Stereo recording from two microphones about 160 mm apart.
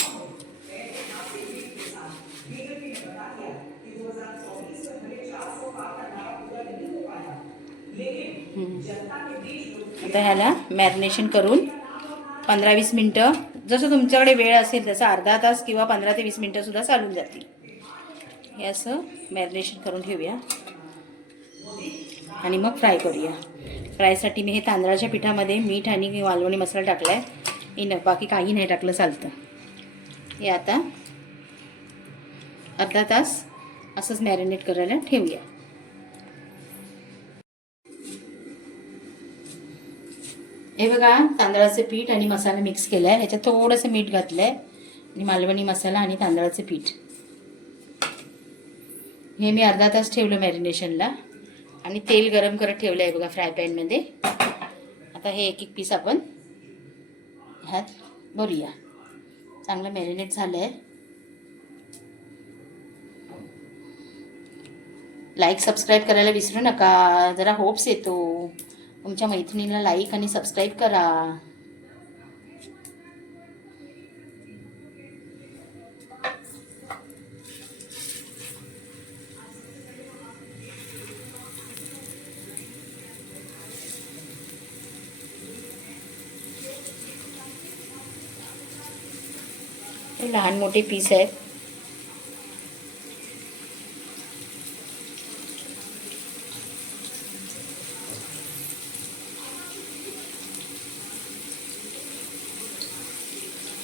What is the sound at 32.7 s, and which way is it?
A woman's voice, 65° left (ahead or behind).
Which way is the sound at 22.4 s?
65° left (ahead or behind).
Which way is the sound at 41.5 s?
80° left.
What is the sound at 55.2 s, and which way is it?
A woman's voice, 55° left (ahead or behind).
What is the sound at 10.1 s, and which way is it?
A woman's voice, 45° left (ahead or behind).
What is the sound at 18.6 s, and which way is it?
A woman's voice, 50° left (ahead or behind).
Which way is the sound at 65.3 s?
75° left (ahead or behind).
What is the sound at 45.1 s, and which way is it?
A woman's voice, 90° left.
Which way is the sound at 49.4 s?
75° left (ahead or behind).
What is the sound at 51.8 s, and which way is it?
A woman's voice, 55° left (ahead or behind).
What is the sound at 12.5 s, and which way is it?
A woman's voice, 50° left (ahead or behind).